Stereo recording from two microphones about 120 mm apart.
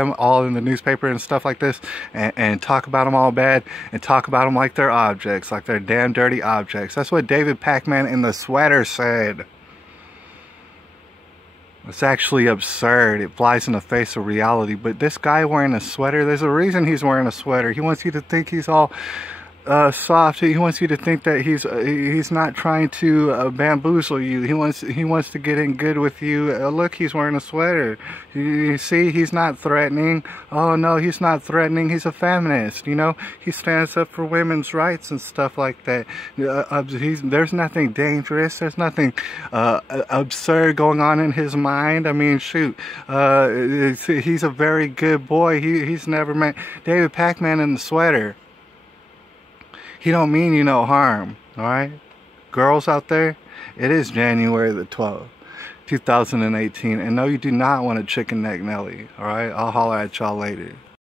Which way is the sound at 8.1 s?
30° right (ahead or behind).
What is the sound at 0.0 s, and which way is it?
Speech, 10° right (ahead or behind).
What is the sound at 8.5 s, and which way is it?
Speech, 10° right (ahead or behind).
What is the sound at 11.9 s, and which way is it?
Speech, 10° right (ahead or behind).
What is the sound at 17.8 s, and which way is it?
Speech, 20° right (ahead or behind).